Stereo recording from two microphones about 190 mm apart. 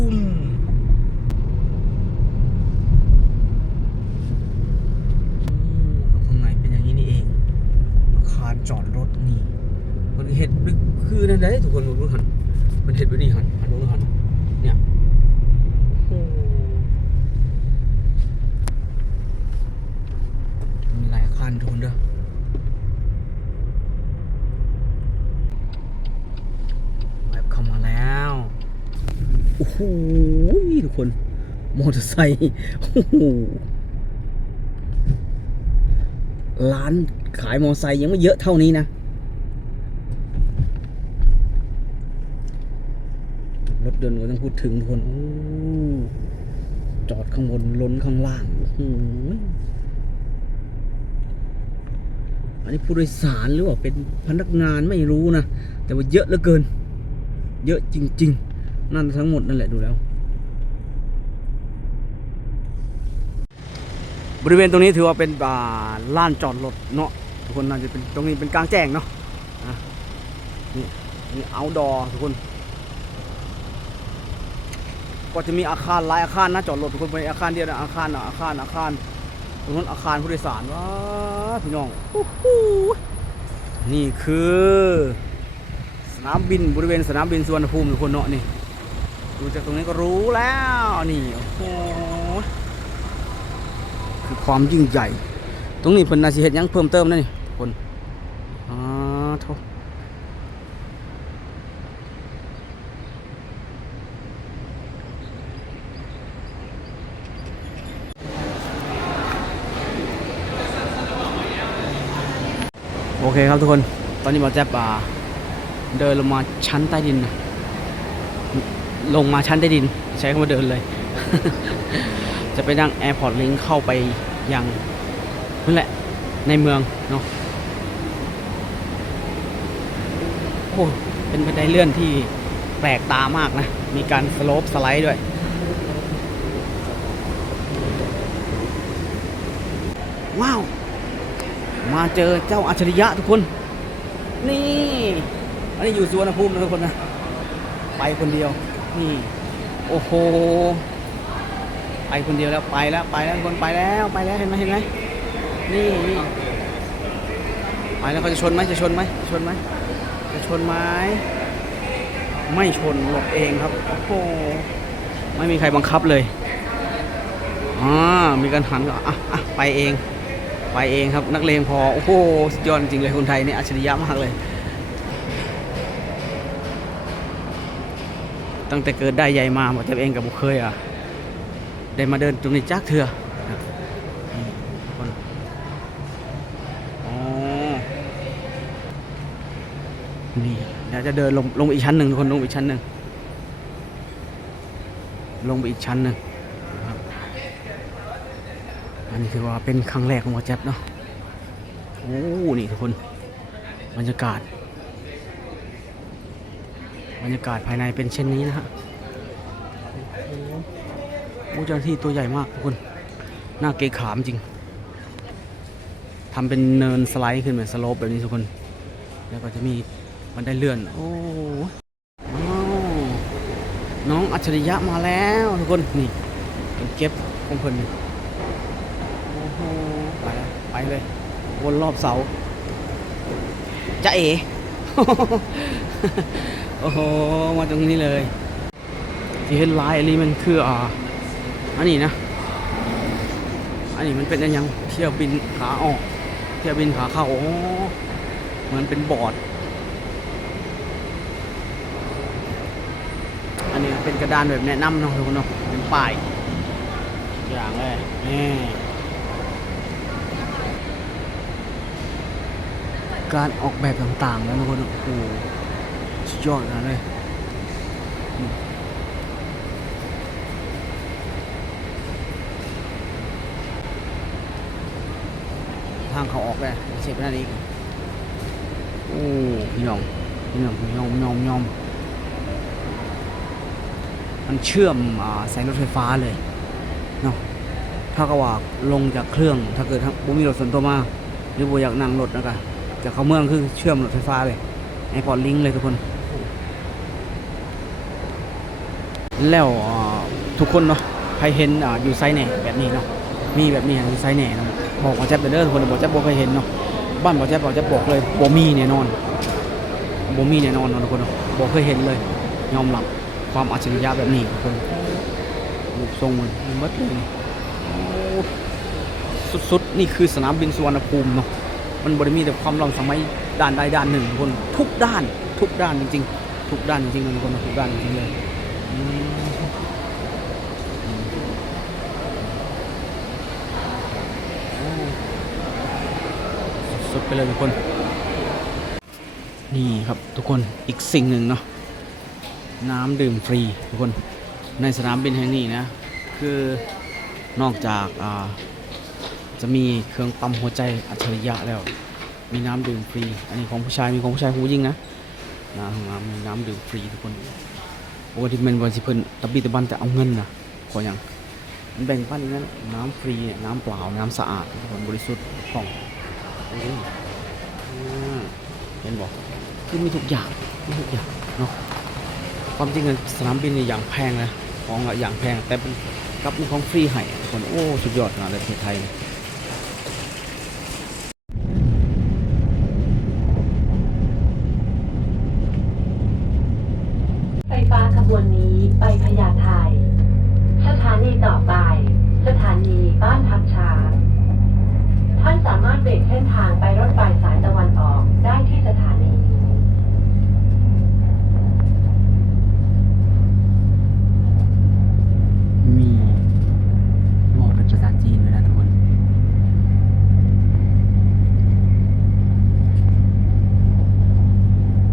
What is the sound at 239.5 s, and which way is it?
Speech, 10° right (ahead or behind).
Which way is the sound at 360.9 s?
20° right (ahead or behind).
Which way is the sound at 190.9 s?
5° right (ahead or behind).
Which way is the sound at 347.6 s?
5° right (ahead or behind).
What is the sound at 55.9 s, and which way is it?
Speech, 5° right (ahead or behind).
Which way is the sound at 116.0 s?
5° left (ahead or behind).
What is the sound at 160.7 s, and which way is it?
Speech, 10° right (ahead or behind).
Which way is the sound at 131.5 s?
Centre (ahead or behind).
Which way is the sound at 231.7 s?
15° right (ahead or behind).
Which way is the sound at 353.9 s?
10° right (ahead or behind).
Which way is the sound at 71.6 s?
10° right (ahead or behind).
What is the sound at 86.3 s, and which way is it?
Speech, 10° right (ahead or behind).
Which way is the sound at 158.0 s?
Centre (ahead or behind).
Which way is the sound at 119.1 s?
5° left (ahead or behind).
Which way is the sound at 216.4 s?
5° left (ahead or behind).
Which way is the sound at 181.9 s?
Centre (ahead or behind).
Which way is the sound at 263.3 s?
5° right (ahead or behind).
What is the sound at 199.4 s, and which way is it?
Speech, 10° left (ahead or behind).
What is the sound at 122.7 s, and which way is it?
Speech, 5° left (ahead or behind).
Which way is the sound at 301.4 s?
5° right (ahead or behind).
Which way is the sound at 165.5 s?
5° right (ahead or behind).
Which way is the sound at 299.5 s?
15° right (ahead or behind).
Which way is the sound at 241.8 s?
5° right (ahead or behind).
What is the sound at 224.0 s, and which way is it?
Speech, centre (ahead or behind).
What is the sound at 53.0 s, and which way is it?
Speech, centre (ahead or behind).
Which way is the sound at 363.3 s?
10° right (ahead or behind).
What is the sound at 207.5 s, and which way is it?
A man's voice, centre (ahead or behind).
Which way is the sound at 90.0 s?
Centre (ahead or behind).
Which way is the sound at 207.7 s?
5° left (ahead or behind).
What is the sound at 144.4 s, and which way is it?
Speech, 5° right (ahead or behind).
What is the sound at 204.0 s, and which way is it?
A man's voice, centre (ahead or behind).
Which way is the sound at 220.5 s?
Centre (ahead or behind).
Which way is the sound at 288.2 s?
15° right (ahead or behind).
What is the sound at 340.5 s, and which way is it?
Speech, 5° right (ahead or behind).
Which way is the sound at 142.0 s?
5° right (ahead or behind).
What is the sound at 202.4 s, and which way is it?
A man's voice, centre (ahead or behind).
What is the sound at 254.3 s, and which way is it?
Speech, 5° left (ahead or behind).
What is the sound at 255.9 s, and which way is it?
Speech, centre (ahead or behind).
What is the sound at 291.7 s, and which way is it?
Speech, 10° right (ahead or behind).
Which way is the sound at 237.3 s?
Centre (ahead or behind).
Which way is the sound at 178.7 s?
Centre (ahead or behind).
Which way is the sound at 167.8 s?
Centre (ahead or behind).